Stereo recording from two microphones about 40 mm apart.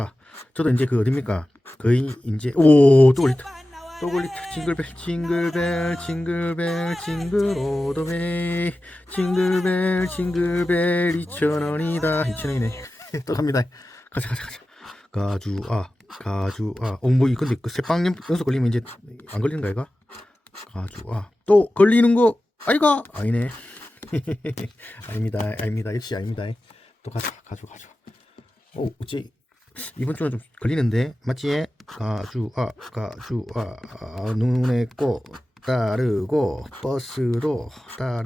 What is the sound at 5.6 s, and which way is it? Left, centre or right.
Speech, centre.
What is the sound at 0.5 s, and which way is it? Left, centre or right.
Speech, left.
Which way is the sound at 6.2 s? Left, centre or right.
Left.